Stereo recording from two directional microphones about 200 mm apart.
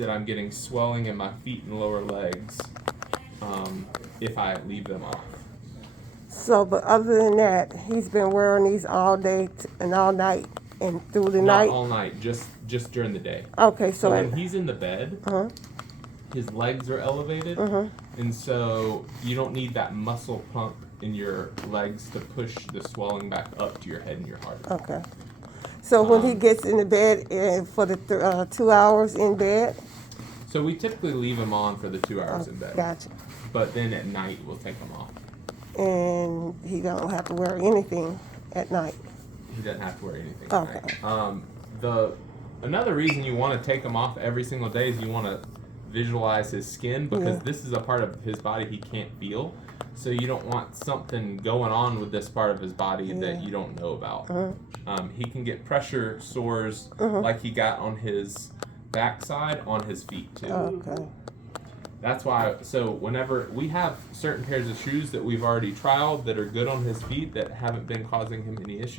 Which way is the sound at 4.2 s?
25° left (ahead or behind).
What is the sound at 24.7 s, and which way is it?
A woman's voice, 15° left (ahead or behind).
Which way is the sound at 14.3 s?
30° left (ahead or behind).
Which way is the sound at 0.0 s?
25° left (ahead or behind).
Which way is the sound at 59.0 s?
30° left (ahead or behind).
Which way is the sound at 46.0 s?
25° left (ahead or behind).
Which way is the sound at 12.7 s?
30° left (ahead or behind).